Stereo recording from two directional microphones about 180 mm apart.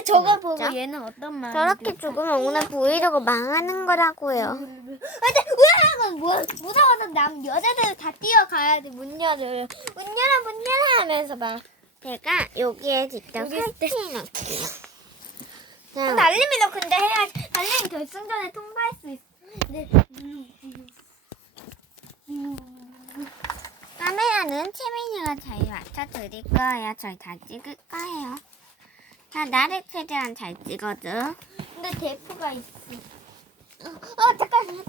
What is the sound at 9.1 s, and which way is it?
A child's voice, 25° right (ahead or behind).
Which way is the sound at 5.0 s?
5° right (ahead or behind).